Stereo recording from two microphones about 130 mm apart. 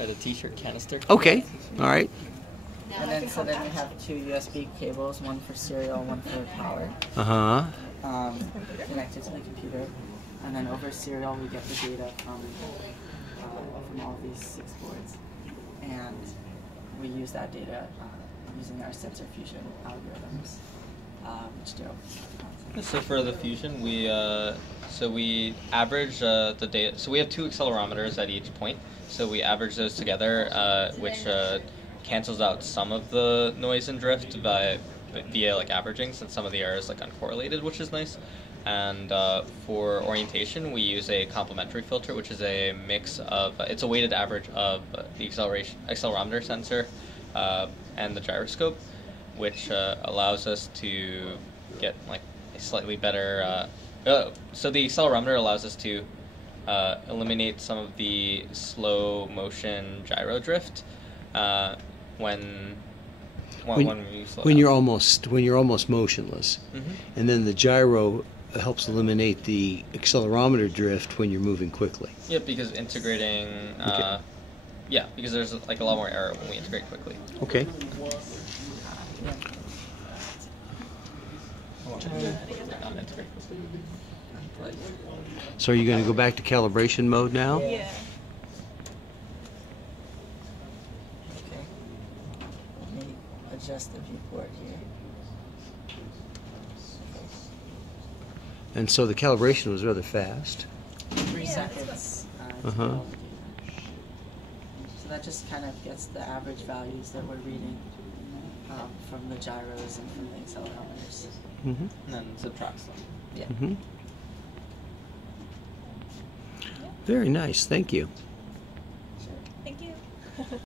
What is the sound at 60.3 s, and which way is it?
A man's voice, 10° left (ahead or behind).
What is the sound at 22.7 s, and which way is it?
Speech, centre (ahead or behind).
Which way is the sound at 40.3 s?
5° left (ahead or behind).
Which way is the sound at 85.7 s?
10° left (ahead or behind).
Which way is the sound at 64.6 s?
50° left (ahead or behind).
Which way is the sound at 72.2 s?
10° left (ahead or behind).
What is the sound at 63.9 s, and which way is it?
Speech, 15° left (ahead or behind).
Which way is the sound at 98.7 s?
10° left (ahead or behind).